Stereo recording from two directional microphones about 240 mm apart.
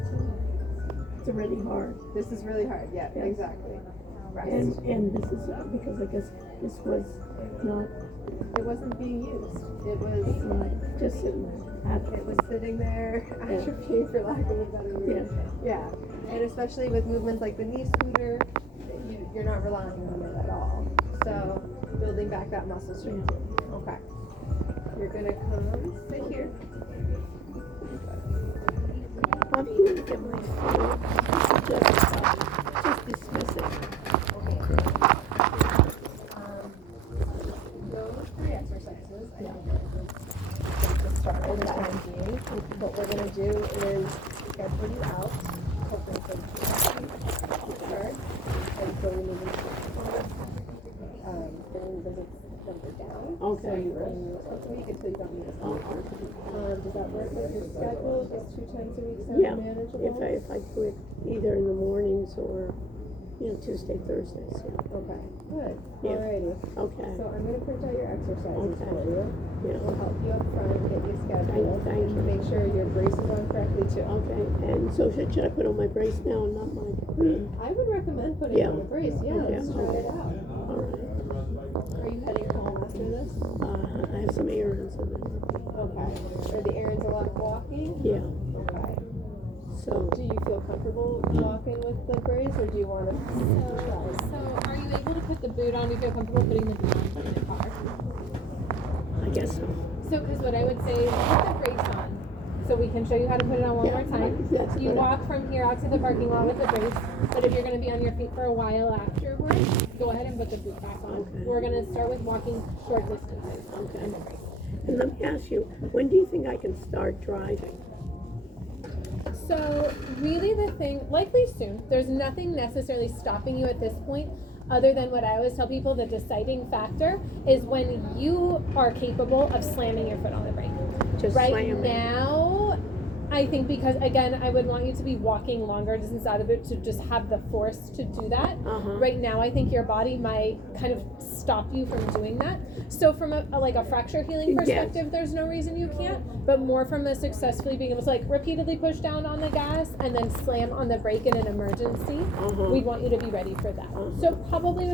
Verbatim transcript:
It's really hard. This is really hard. Yeah, yes. Exactly. Rest. And and this is uh, because I guess this was not. It wasn't being used. It was right. Just sitting there. It was sitting there, atrophying, yeah. For lack of a better word. Yeah. Yeah. And especially with movements like the knee scooter, you, you're not relying on it at all. So building back that muscle strength too. Okay. You're gonna come sit here. How do you get my foot? Just, uh, just dismiss it. Okay. Um, those three exercises, I think are good to start with that being. What we're going to do is schedule you out, hoping for the start, and so we need to um, bring visits number down. Okay. So you can once a week until you don't need us anymore. Um, does that work with your schedule? Just two times a week sound yeah. manageable? If I if I do it either in the mornings or you know Tuesday, Thursdays. Yeah. Okay. Good. Yeah. Alrighty. Okay. So I'm going to print out your exercises okay. for you. Yeah. We'll help you up front, get you scheduled. Thank, thank you. Make sure your brace is on correctly too. Okay. And so should, should I put on my brace now and not my? Mm. I would recommend putting yeah. on a brace. Yeah. Okay. Let's try okay. it out. All right. Are you heading home after this? Uh, I have some errands. Okay. Are the errands a lot of walking? Yeah. Okay. So, do you feel comfortable walking with the brace, or do you want to? So, so are you able to put the boot on? Do you feel comfortable putting the boot on in the car? I guess so. So, because what I would say is put the brace on, so we can show you how to put it on one yeah, more time. That's you walk from here out to the parking lot with the brace, but if you're going to be on your feet for a while afterwards, go ahead and put the boot back on. Okay. We're going to start with walking short distances. Okay. And the brace. And let me ask you, when do you think I can start driving? So really the thing, likely soon, there's nothing necessarily stopping you at this point other than what I always tell people, the deciding factor is when you are capable of slamming your foot on the brake. Just right slam now, I think because, again, I would want you to be walking longer distance out of it to just have the force to do that. Uh-huh. Right now, I think your body might kind of stop you from doing that. So from a, a like a fracture healing perspective, yes. there's no reason you can't, but more from a successfully being able to like repeatedly push down on the gas and then slam on the brake in an emergency, uh-huh. we'd want you to be ready for that. Uh-huh. So probably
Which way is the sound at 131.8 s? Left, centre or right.
Left.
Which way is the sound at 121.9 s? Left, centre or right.
Left.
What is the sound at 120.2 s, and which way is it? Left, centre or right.
A woman's voice, left.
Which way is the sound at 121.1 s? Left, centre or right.
Centre.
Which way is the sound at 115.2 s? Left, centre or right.
Centre.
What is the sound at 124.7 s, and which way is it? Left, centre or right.
A woman's voice, left.